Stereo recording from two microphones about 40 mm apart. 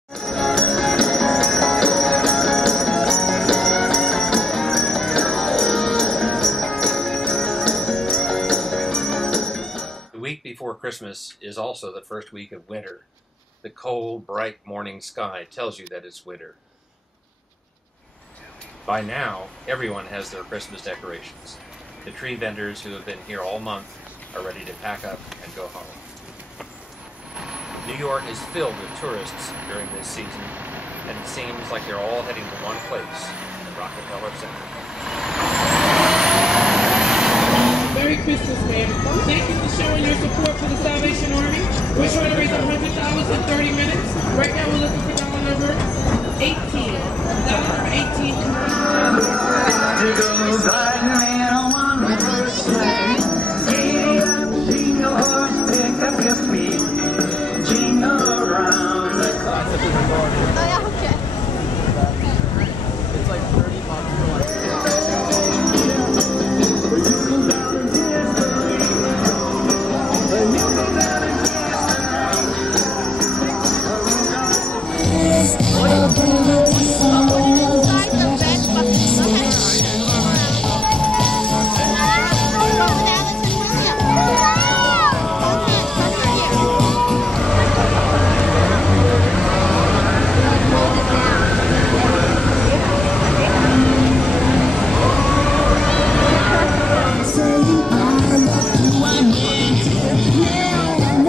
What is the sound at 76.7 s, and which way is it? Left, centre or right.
Music, centre.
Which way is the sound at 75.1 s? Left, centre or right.
Centre.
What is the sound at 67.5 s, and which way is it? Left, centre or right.
Jingle bell, centre.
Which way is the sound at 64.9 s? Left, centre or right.
Centre.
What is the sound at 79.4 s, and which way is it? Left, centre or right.
Music, centre.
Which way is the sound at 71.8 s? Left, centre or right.
Centre.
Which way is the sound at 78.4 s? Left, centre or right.
Left.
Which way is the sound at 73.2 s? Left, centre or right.
Centre.